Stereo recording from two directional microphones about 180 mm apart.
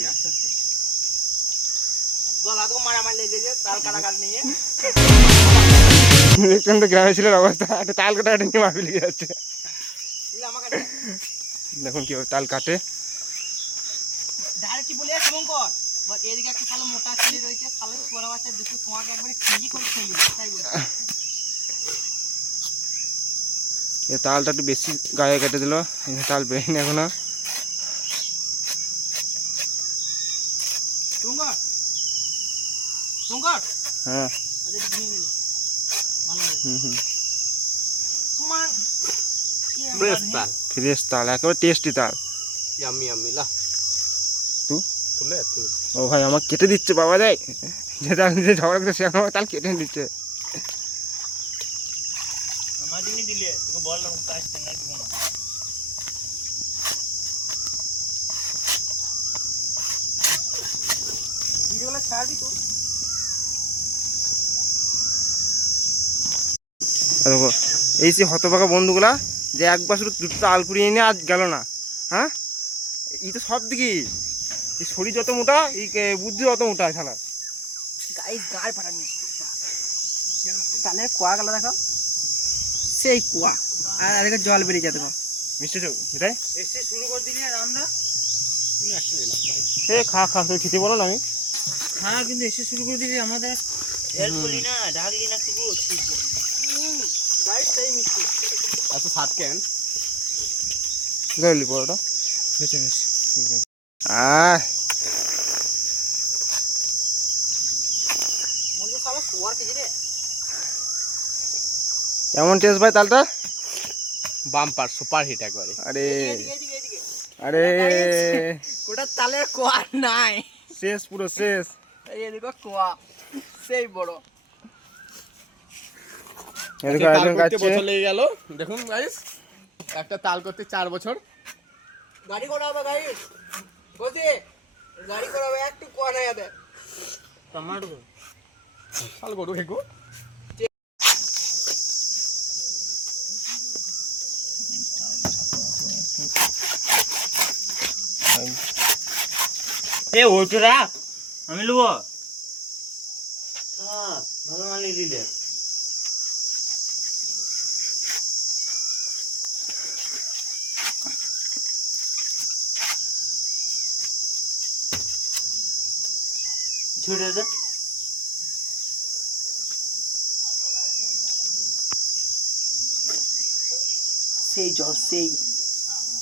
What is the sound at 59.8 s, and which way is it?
Cricket, 15° right (ahead or behind).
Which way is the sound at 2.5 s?
35° left (ahead or behind).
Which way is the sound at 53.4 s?
30° left (ahead or behind).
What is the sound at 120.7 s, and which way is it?
Speech, 5° left (ahead or behind).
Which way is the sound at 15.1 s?
10° left (ahead or behind).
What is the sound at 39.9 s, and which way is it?
Cricket, 5° left (ahead or behind).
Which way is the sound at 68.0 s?
15° left (ahead or behind).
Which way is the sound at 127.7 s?
40° right (ahead or behind).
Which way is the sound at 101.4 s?
20° left (ahead or behind).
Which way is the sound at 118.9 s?
25° left (ahead or behind).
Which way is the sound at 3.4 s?
15° left (ahead or behind).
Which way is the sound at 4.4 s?
5° left (ahead or behind).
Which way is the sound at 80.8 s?
5° left (ahead or behind).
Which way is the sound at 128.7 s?
20° right (ahead or behind).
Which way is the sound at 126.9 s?
10° left (ahead or behind).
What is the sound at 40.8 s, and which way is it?
Speech, 5° left (ahead or behind).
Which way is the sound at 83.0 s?
60° left (ahead or behind).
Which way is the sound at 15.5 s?
30° left (ahead or behind).